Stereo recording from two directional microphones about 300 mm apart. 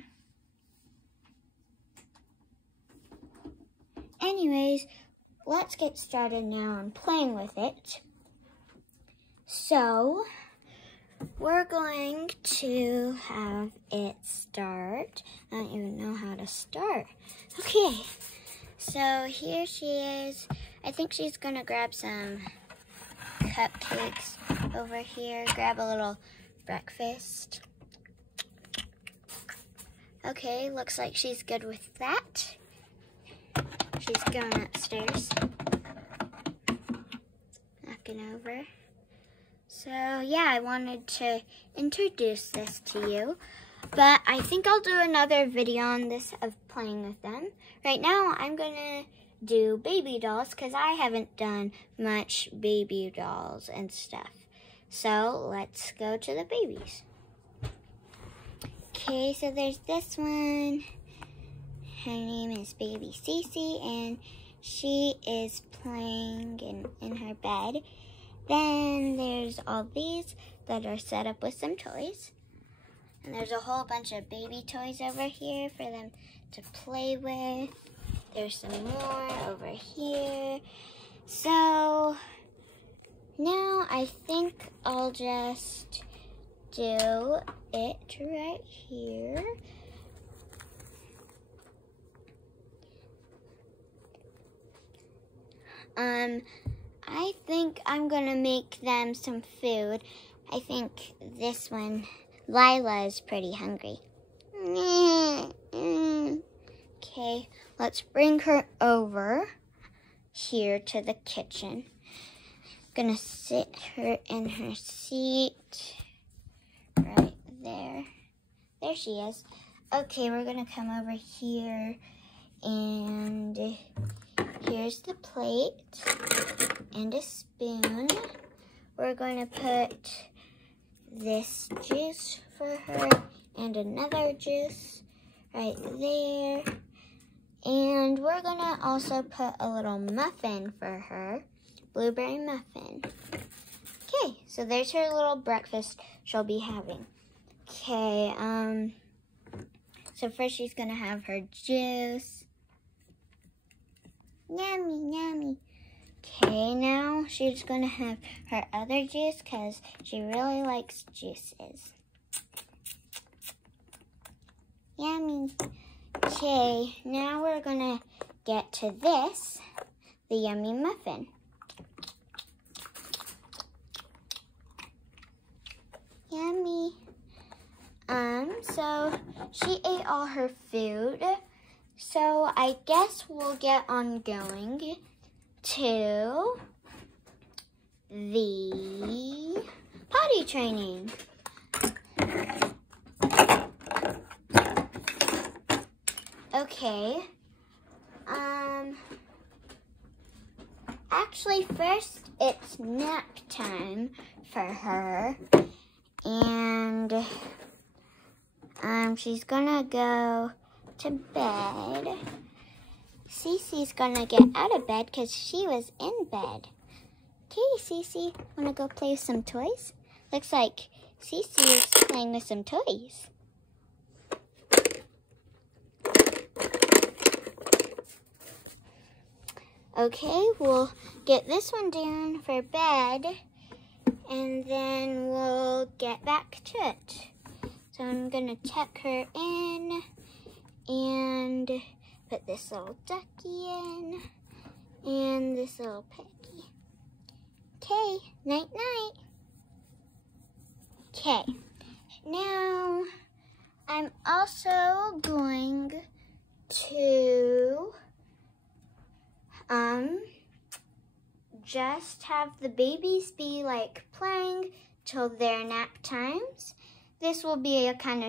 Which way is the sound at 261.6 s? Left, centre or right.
Centre.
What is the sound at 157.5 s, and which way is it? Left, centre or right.
Speech, centre.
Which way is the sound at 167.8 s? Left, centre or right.
Centre.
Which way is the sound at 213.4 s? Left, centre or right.
Centre.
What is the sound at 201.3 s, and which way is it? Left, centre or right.
Speech, centre.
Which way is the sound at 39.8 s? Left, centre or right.
Centre.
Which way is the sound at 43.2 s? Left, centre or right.
Centre.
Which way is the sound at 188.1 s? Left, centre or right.
Centre.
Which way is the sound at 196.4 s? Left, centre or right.
Centre.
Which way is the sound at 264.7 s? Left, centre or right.
Centre.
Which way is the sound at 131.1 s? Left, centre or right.
Centre.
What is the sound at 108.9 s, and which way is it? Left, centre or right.
A child's voice, centre.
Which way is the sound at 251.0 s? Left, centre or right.
Centre.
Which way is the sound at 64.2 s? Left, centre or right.
Left.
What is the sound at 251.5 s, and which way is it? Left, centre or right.
Whispering, centre.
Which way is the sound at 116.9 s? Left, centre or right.
Centre.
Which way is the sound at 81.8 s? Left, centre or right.
Centre.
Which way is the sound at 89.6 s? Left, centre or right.
Centre.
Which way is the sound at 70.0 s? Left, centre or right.
Centre.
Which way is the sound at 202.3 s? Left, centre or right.
Centre.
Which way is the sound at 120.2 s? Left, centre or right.
Centre.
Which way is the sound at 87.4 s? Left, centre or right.
Centre.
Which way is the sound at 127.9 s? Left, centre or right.
Centre.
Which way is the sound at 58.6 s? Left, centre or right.
Centre.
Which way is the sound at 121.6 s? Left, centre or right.
Centre.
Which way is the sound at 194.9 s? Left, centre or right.
Centre.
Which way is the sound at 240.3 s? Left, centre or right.
Centre.